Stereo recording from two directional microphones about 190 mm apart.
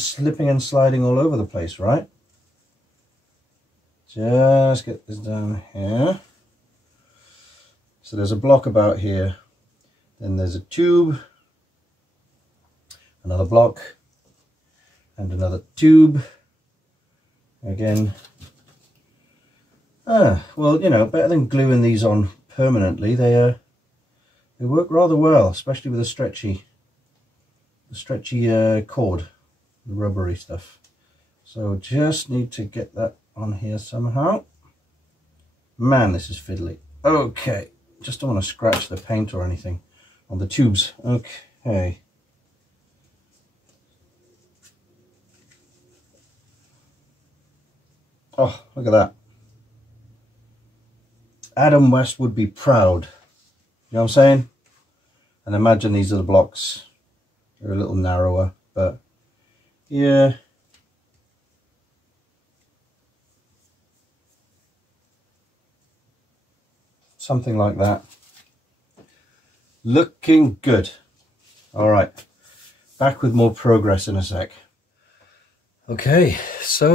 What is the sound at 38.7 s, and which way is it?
Speech, 15° left (ahead or behind).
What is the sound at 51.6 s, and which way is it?
Speech, 25° left (ahead or behind).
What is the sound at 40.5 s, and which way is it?
Speech, 15° left (ahead or behind).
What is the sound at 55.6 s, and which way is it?
Speech, 25° left (ahead or behind).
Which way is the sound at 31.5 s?
20° left (ahead or behind).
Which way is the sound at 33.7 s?
20° left (ahead or behind).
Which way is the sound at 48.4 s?
25° left (ahead or behind).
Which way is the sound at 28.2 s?
20° left (ahead or behind).